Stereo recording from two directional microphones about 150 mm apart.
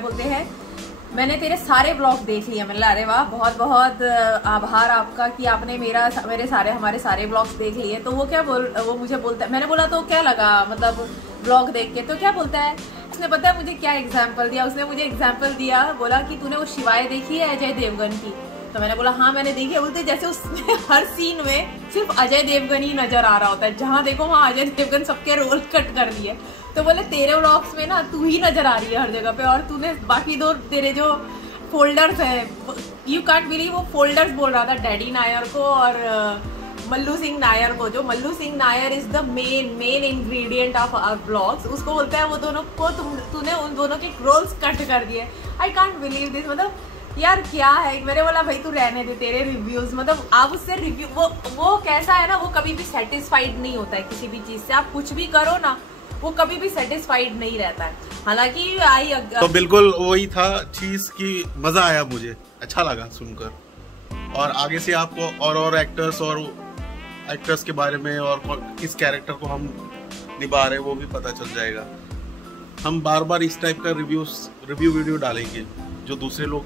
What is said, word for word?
बोलते हैं मैंने तेरे सारे ब्लॉग देख लिए। मैंने अरे वाह, बहुत बहुत आभार आपका कि आपने मेरा मेरे सारे हमारे सारे ब्लॉग्स देख लिए। तो वो क्या बोल वो मुझे बोलता है, मैंने बोला तो क्या लगा मतलब ब्लॉग देख के, तो क्या बोलता है, उसने पता है मुझे क्या एग्जाम्पल दिया, उसने मुझे एग्जाम्पल दिया, बोला कि तूने वो शिवाय देखी है अजय देवगन की? तो मैंने बोला हाँ मैंने देखी है। बोलते जैसे उसमें हर सीन में सिर्फ अजय देवगन ही नजर आ रहा होता है, जहाँ देखो वहाँ अजय देवगन सबके रोल कट कर दिए। तो बोले तेरे व्लॉग्स में ना तू ही नजर आ रही है हर जगह पे, और तूने बाकी दो तेरे जो फोल्डर्स है, यू कांट बिलीव, वो फोल्डर्स बोल रहा था डैडी नायर को और मल्लू सिंह नायर को। जो Mallu Singh Nair is the main main ingredient of our blogs, उसको बोलता है वो दोनों को तुम तूने उन दोनों के रोल्स कट कर दिए। आई कांट बिलीव दिस, मतलब यार क्या है। मैंने बोला भाई तू रहने दे तेरे रिव्यूज, मतलब आप उससे रिव्यू वो वो कैसा है ना, वो कभी भी सेटिस्फाइड नहीं होता है किसी भी चीज से। आप कुछ भी करो ना, वो कभी भी सेटिस्फाइड नहीं रहता है। हालांकि आई तो बिल्कुल वही था चीज की, मजा आया, मुझे अच्छा लगा सुनकर। और आगे से आपको और और एक्टर्स और एक्ट्रेस के बारे में और किस कैरेक्टर को हम निभा रहे हैं वो भी पता चल जाएगा। हम बार बार इस टाइप का रिव्यूज रिव्यू वीडियो डालेंगे जो दूसरे लोग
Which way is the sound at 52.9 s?
25° left (ahead or behind).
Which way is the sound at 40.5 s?
35° left (ahead or behind).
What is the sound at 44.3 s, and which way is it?
A woman's voice, 30° left (ahead or behind).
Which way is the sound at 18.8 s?
40° left (ahead or behind).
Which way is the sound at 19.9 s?
40° left (ahead or behind).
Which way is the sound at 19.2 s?
40° left (ahead or behind).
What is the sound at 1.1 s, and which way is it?
A woman's voice, 30° left (ahead or behind).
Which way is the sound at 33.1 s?
35° left (ahead or behind).